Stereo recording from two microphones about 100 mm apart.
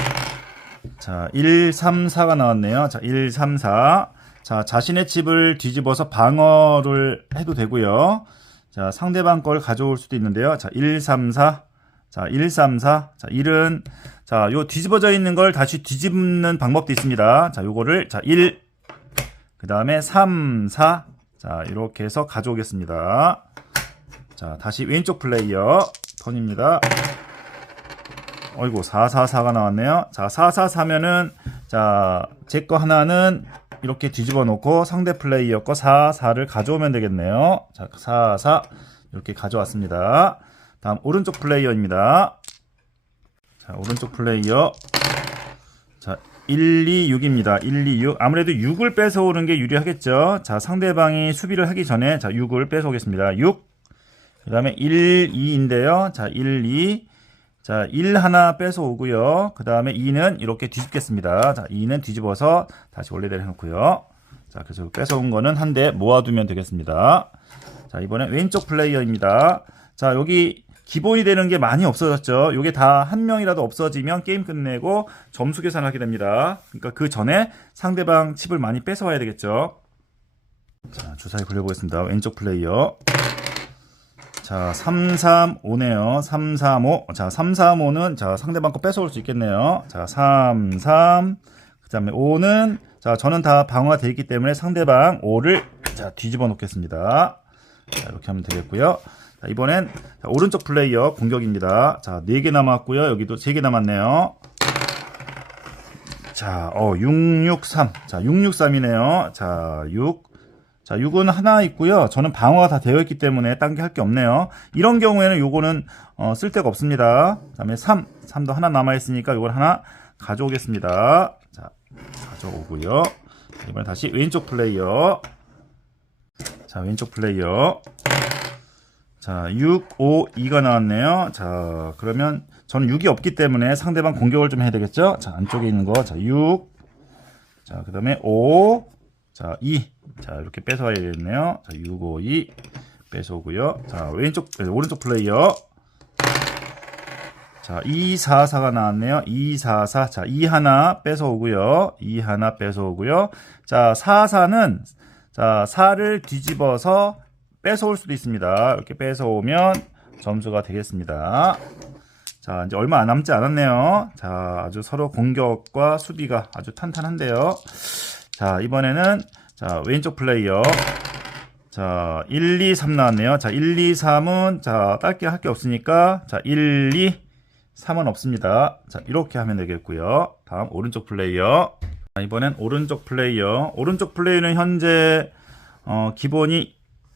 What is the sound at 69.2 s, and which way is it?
Speech, 20° right (ahead or behind).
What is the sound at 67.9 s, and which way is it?
Speech, 40° right (ahead or behind).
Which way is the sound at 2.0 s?
50° right (ahead or behind).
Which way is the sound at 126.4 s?
35° right (ahead or behind).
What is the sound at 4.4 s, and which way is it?
Speech, 45° right (ahead or behind).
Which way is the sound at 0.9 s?
40° right (ahead or behind).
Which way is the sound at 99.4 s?
35° right (ahead or behind).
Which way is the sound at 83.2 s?
10° right (ahead or behind).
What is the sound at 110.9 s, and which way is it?
Speech, 50° right (ahead or behind).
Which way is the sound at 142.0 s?
45° right (ahead or behind).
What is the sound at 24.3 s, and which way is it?
Speech, 55° right (ahead or behind).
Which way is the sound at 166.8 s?
35° right (ahead or behind).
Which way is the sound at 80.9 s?
30° right (ahead or behind).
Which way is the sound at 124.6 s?
45° right (ahead or behind).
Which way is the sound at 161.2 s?
40° right (ahead or behind).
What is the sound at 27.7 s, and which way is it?
Coin, 5° right (ahead or behind).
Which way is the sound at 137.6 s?
30° right (ahead or behind).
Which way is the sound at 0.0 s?
15° right (ahead or behind).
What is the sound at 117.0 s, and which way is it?
Speech, 25° right (ahead or behind).